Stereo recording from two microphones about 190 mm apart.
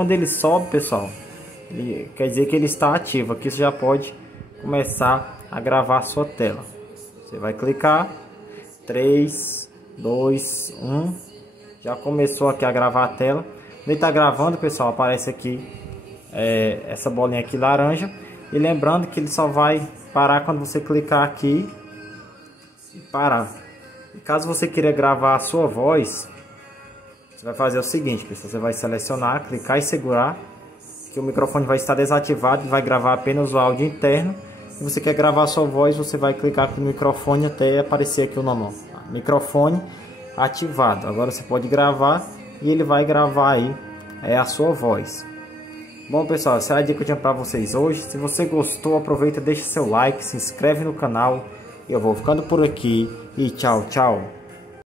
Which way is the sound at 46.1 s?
20° left (ahead or behind).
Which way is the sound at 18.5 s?
10° left (ahead or behind).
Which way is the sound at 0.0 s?
10° left (ahead or behind).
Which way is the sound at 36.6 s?
20° left (ahead or behind).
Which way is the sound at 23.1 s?
15° left (ahead or behind).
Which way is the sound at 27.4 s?
15° left (ahead or behind).